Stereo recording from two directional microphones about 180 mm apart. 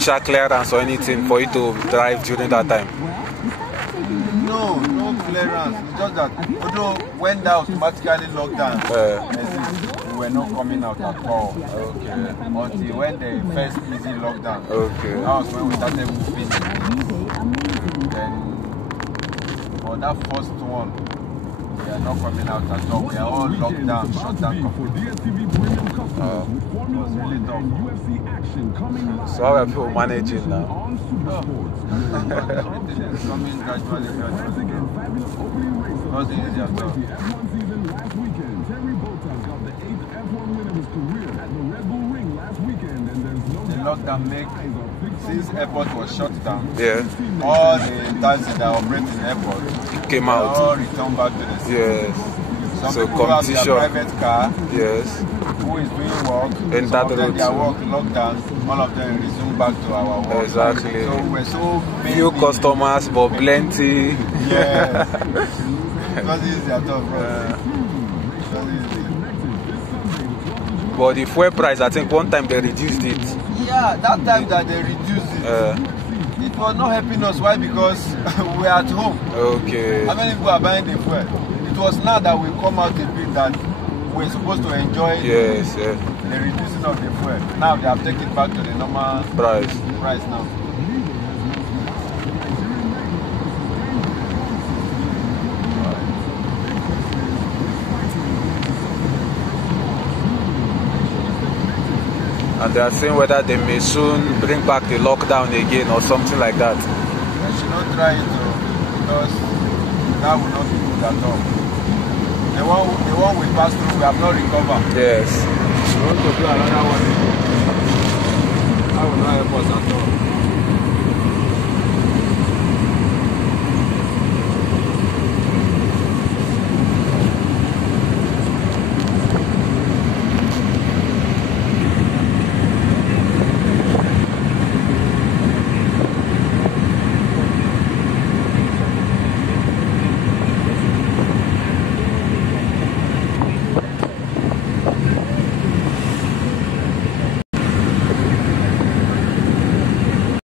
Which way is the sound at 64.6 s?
10° right (ahead or behind).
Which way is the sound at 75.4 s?
Centre (ahead or behind).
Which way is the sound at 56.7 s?
10° left (ahead or behind).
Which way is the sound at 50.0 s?
5° left (ahead or behind).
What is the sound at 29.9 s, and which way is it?
Speech, centre (ahead or behind).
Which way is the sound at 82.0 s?
20° right (ahead or behind).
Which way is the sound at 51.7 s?
10° left (ahead or behind).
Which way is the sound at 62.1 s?
10° left (ahead or behind).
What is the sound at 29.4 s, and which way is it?
Speech, 10° right (ahead or behind).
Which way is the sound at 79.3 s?
5° left (ahead or behind).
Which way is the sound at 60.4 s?
10° left (ahead or behind).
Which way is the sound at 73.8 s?
15° right (ahead or behind).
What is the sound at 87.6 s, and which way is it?
Speech, 15° right (ahead or behind).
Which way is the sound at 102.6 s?
10° left (ahead or behind).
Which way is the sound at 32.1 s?
10° right (ahead or behind).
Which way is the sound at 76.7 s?
20° right (ahead or behind).